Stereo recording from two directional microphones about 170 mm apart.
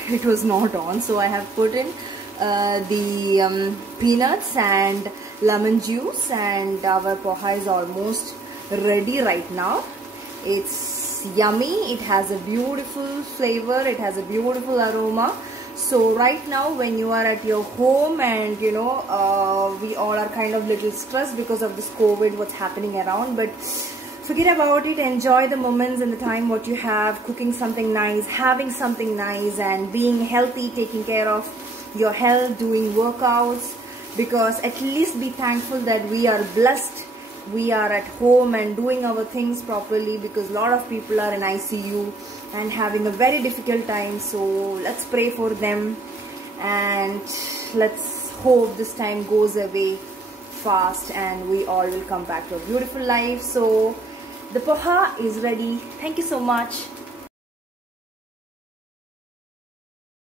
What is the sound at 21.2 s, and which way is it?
A woman's voice, 15° right (ahead or behind).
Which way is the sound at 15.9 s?
20° right (ahead or behind).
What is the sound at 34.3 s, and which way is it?
A woman's voice, 15° right (ahead or behind).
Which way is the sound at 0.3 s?
15° right (ahead or behind).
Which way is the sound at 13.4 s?
15° right (ahead or behind).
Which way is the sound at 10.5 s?
20° right (ahead or behind).